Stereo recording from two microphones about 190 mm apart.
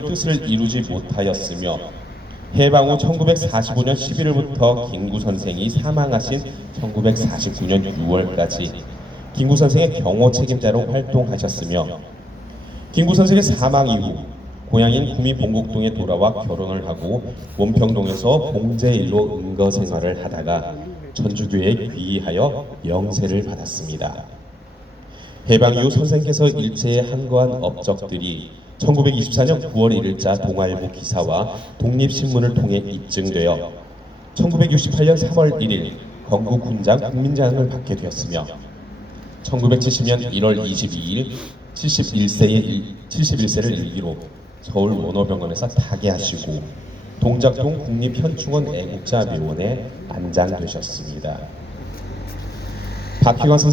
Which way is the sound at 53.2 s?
25° right (ahead or behind).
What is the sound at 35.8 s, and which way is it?
A man's voice, 25° right (ahead or behind).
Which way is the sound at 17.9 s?
20° right (ahead or behind).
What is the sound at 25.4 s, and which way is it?
A man's voice, 25° right (ahead or behind).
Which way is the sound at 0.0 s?
25° right (ahead or behind).